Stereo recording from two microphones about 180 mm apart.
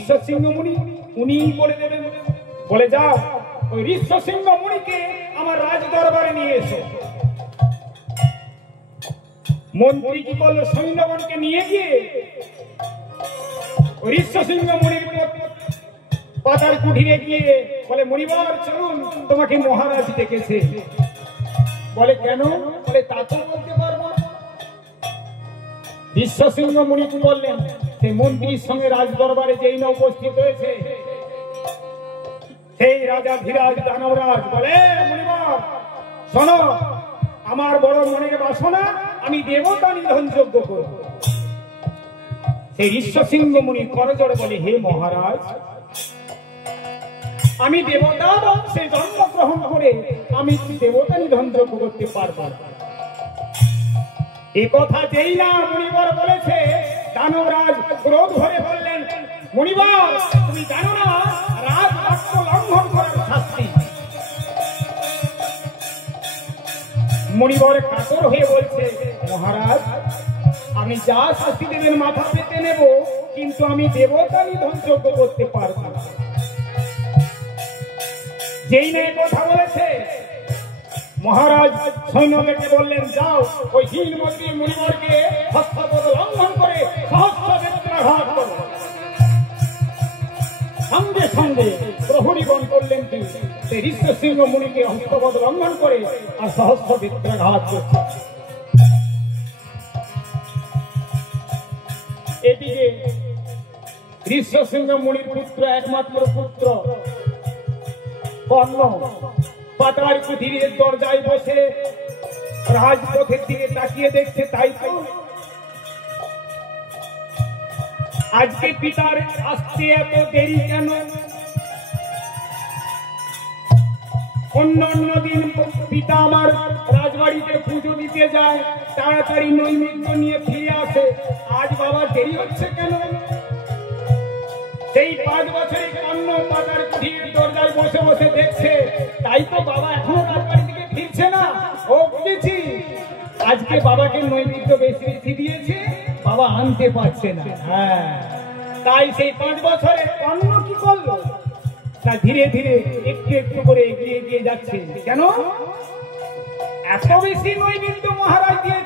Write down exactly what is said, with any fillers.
ঋষ্য সিংহ মুনি উনিই বলে দেবেন। বলে যাও ওই ঋষ্য সিংহ মুনিকে আমার রাজ দরবারে নিয়ে এসো। মন্ত্রী কি করলো, সৈন্যগণকে নিয়ে গিয়ে ওই ঋষ্য সিংহ মুনির পাতার কুঠিরে গিয়ে বলে মুনিবর চলুন, তোমাকে মহারাজ ডেকেছে। বলে কেন? বলে তা তো বলতে পারবো। ঋষ্য সিংহ মুনি বললেন সেই মন্ত্রীর সঙ্গে রাজ দরবারে যেই না উপস্থিত হয়েছে সেই রাজা ধীরাজ দানবরাজ বলে মুনিবর শোনো, আমার বড় মনের বাসনা, আমি দেবতা নিধন যজ্ঞ করব। সেই ঋষ্য সিংহ মুনি করজোড়ে বলে হে মহারাজ, আমি দেবতা বংশে জন্মগ্রহণ করে আমি দেবতা নিধন যজ্ঞ করতে পারবো না। এ কথা যেই না মুনিবর বলেছে, দানবরাজ ক্রোধ ভরে বললেন মুনিবর তুমি জানো না রাজ বাক্য লঙ্ঘন করার শাস্তি। মুনিবর কাতর হয়ে বলছে মহারাজ আমি যা শাস্তি দেবেন মাথা পেতে নেব, কিন্তু আমি দেবতা নিধন যজ্ঞ করতে পারবো না। যেই না কথা বলেছে মহারাজ সৈন্যদেরকে বললেন যাও ওই হীন মন্ত্রী মুনিবরকে হস্তপদ লঙ্ঘন করে সহস্র বেত্রাঘাত করো। সঙ্গে সঙ্গে প্রহরীগণ করলেন কি সেই ঋষ্য সিংহ মুনিকে হস্তপদ লঙ্ঘন করে আর সহস্র বেত্রাঘাত করছে। এদিকে ঋষ্য সিংহ মুনির পুত্র একমাত্র পুত্র কর্ণ পাতার কুঠিরের দরজায় বসে রাজপথের দিকে তাকিয়ে দেখছে। তাই তো আজকে পিতার আসতে এত দেরি কেন? অন্য অন্য দিন পিতা আমার রাজবাড়িতে পুজো দিতে যায়, তাড়াতাড়ি নৈমিত্য নিয়ে ফিরে আসে, আজ বাবা দেরি হচ্ছে কেন? সেই পাঁচ বছরে কর্ণ পাতার কুঠিরের দরজায় বসে বসে দেখছে, তাই তো বাবা এখনো রাজবাড়ি থেকে ফিরছে না। ও বুঝেছি আজকে বাবাকে নৈমিত্য বেশি বেশি দিয়েছে, বাবা আনতে পারছে না। হ্যাঁ, তাই সেই পাঁচ বছরে কর্ণ কি করলো, তা ধীরে ধীরে একটু একটু করে এগিয়ে এগিয়ে যাচ্ছে। কেন এত বেশি নৈমিত্য মহারাজ দিয়ে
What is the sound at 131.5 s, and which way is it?
Speech, 45° left (ahead or behind).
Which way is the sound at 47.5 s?
45° left (ahead or behind).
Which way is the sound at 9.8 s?
45° left (ahead or behind).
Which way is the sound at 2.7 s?
45° left (ahead or behind).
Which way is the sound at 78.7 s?
45° left (ahead or behind).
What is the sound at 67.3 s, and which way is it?
Speech, 45° left (ahead or behind).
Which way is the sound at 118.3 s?
45° left (ahead or behind).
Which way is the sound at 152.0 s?
45° left (ahead or behind).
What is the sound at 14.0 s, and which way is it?
A man's voice, 45° left (ahead or behind).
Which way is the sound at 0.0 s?
45° left (ahead or behind).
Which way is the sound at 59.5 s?
45° left (ahead or behind).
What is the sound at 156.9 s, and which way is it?
A man's voice, 40° left (ahead or behind).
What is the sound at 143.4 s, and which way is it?
Speech, 40° left (ahead or behind).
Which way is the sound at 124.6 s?
45° left (ahead or behind).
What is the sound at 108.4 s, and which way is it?
Speech, 45° left (ahead or behind).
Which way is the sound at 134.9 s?
45° left (ahead or behind).